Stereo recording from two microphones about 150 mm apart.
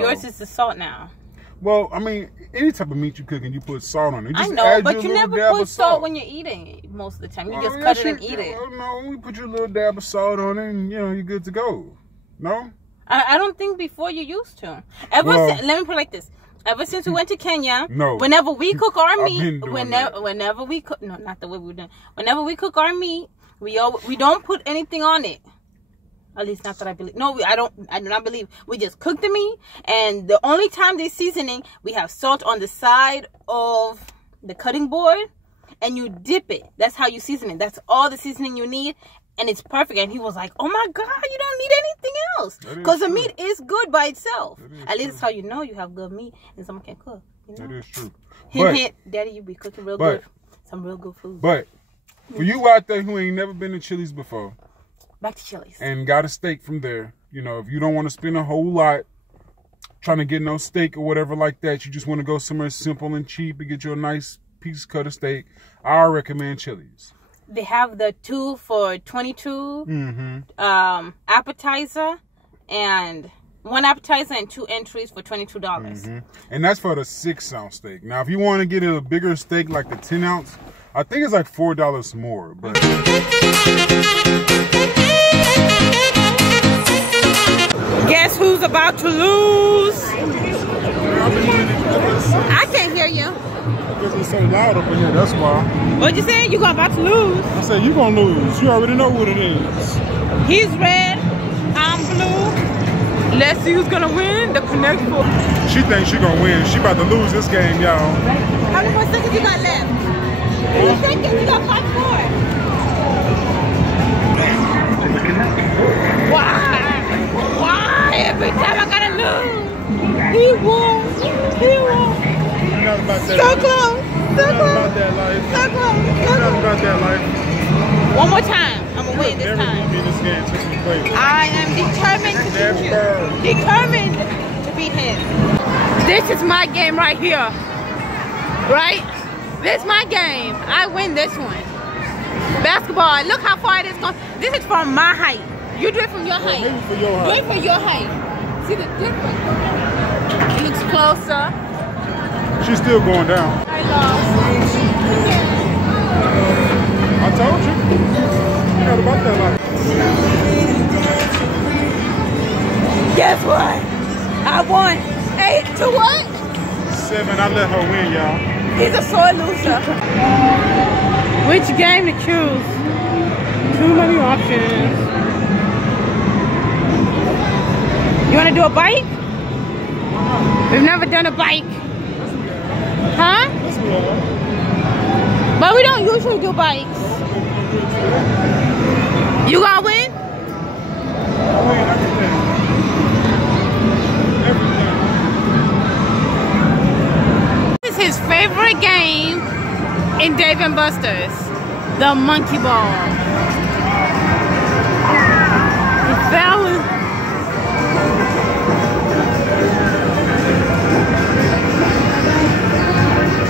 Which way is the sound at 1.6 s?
10° right (ahead or behind).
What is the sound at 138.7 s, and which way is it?
Speech, 5° left (ahead or behind).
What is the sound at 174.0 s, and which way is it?
Speech, 15° left (ahead or behind).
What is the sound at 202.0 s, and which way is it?
Speech, centre (ahead or behind).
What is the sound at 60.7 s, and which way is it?
Speech, 15° right (ahead or behind).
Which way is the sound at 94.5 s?
90° right.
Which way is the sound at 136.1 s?
10° right (ahead or behind).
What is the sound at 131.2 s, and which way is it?
Speech, 10° left (ahead or behind).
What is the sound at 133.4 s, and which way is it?
Speech, centre (ahead or behind).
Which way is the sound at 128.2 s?
5° left (ahead or behind).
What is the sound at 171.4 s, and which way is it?
Speech, 10° left (ahead or behind).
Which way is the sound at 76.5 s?
15° right (ahead or behind).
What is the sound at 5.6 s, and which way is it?
Speech, 5° left (ahead or behind).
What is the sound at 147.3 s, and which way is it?
Speech, 45° right (ahead or behind).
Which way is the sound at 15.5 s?
10° left (ahead or behind).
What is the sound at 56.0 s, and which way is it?
Speech, 20° right (ahead or behind).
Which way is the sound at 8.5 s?
15° right (ahead or behind).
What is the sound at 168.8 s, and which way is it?
Speech, 15° right (ahead or behind).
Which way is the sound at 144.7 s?
15° right (ahead or behind).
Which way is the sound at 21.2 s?
10° left (ahead or behind).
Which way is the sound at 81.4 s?
15° right (ahead or behind).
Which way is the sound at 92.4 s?
10° right (ahead or behind).